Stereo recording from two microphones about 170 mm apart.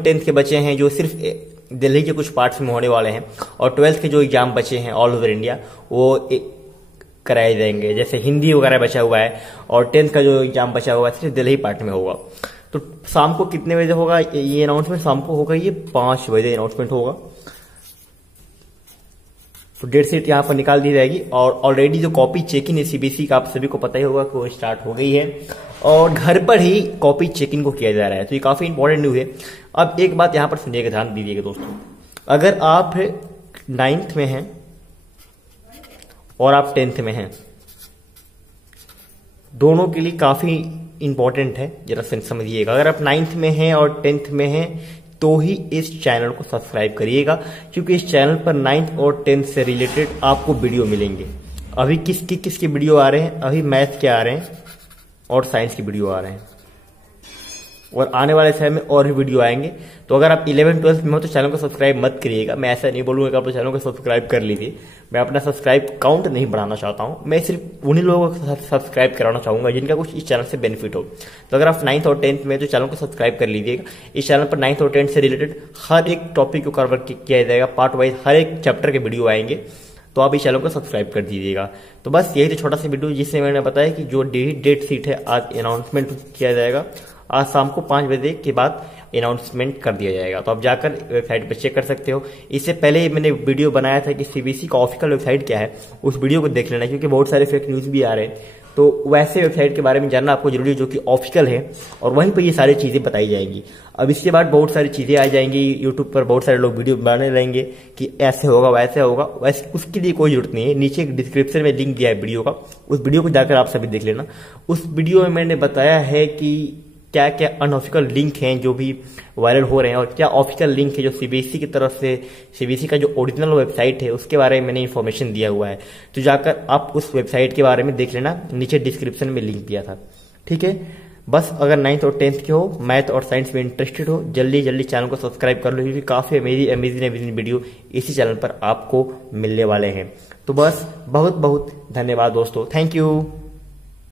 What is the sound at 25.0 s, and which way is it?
A man's voice, 30° left (ahead or behind).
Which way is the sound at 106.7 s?
20° left (ahead or behind).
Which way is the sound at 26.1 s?
Centre (ahead or behind).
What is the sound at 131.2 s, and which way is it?
A man's voice, centre (ahead or behind).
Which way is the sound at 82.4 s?
Centre (ahead or behind).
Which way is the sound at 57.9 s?
10° right (ahead or behind).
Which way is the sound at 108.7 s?
Centre (ahead or behind).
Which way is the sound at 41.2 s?
Centre (ahead or behind).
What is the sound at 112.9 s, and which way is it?
A man's voice, 20° right (ahead or behind).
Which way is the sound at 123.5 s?
Centre (ahead or behind).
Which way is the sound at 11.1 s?
Centre (ahead or behind).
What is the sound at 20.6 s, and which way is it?
A man's voice, 10° right (ahead or behind).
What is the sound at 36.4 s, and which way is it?
A man's voice, 5° right (ahead or behind).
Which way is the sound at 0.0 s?
Centre (ahead or behind).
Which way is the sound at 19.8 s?
15° right (ahead or behind).